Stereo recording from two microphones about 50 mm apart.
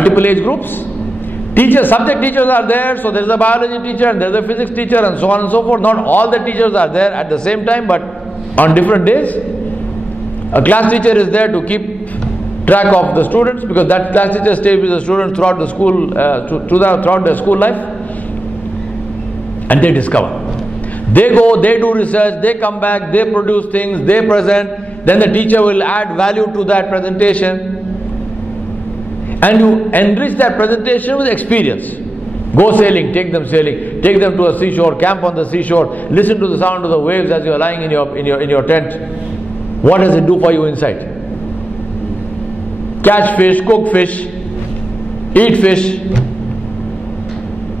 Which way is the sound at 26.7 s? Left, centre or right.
Left.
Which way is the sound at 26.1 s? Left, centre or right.
Centre.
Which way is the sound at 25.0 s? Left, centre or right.
Left.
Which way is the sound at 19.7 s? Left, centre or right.
Left.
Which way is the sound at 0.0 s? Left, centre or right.
Left.